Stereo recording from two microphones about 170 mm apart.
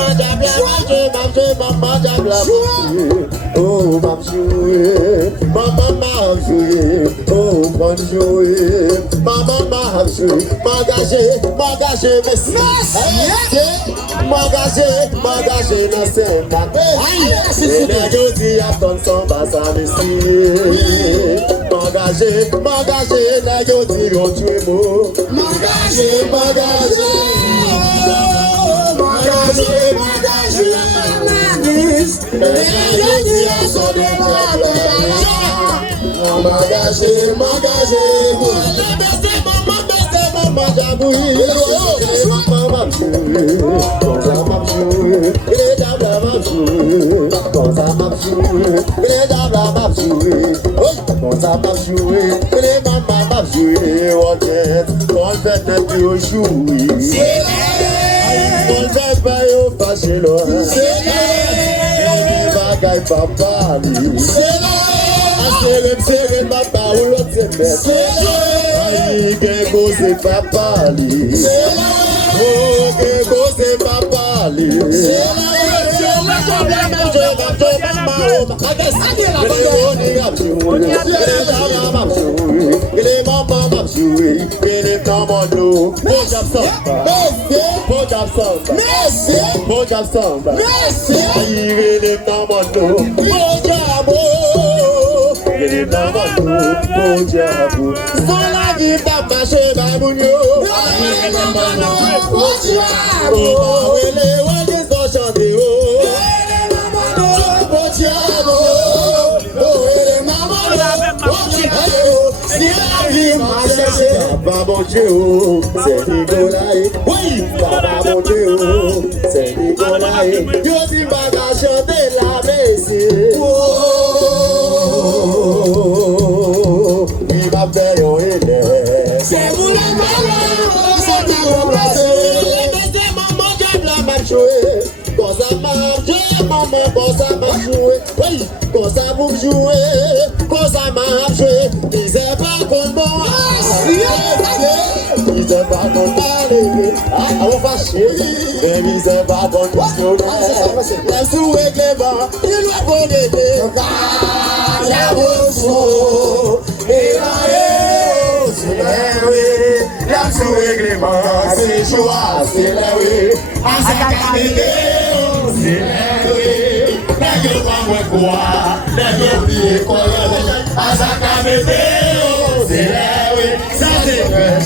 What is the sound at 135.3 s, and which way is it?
Music, 35° right (ahead or behind).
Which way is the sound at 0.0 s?
35° right (ahead or behind).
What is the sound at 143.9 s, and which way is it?
Crowd, 30° right (ahead or behind).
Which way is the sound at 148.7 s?
35° right (ahead or behind).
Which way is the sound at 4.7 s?
35° right (ahead or behind).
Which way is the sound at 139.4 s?
30° right (ahead or behind).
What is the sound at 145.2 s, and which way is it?
Music, 30° right (ahead or behind).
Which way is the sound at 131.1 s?
35° right (ahead or behind).